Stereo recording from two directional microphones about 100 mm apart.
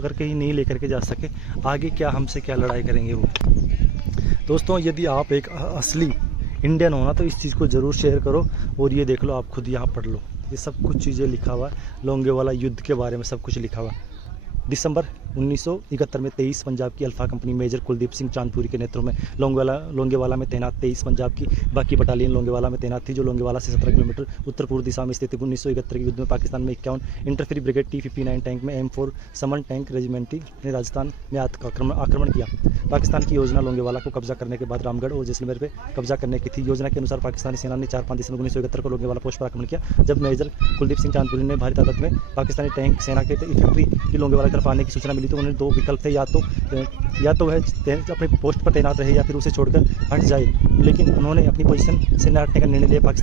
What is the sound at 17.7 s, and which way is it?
Speech, 15° right (ahead or behind).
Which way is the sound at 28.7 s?
25° right (ahead or behind).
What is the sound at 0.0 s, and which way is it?
Speech, 15° right (ahead or behind).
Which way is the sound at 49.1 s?
30° right (ahead or behind).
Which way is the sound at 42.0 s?
20° right (ahead or behind).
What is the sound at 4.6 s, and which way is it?
Speech, 15° right (ahead or behind).